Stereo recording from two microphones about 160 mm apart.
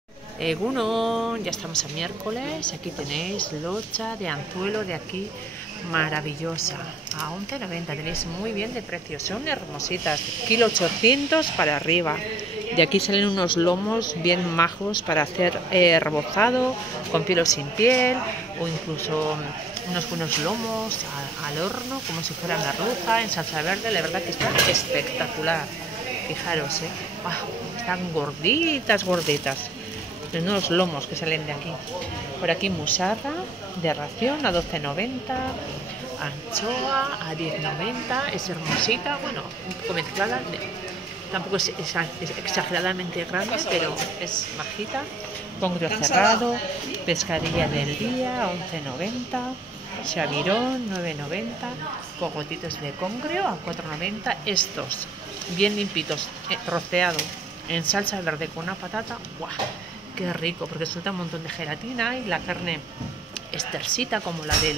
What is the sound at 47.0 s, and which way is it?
Speech, centre (ahead or behind).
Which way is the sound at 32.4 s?
5° left (ahead or behind).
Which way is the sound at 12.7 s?
35° left (ahead or behind).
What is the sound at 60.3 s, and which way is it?
Speech, centre (ahead or behind).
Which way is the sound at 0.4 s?
Centre (ahead or behind).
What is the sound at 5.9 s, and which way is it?
Speech, 10° left (ahead or behind).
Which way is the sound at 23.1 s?
Centre (ahead or behind).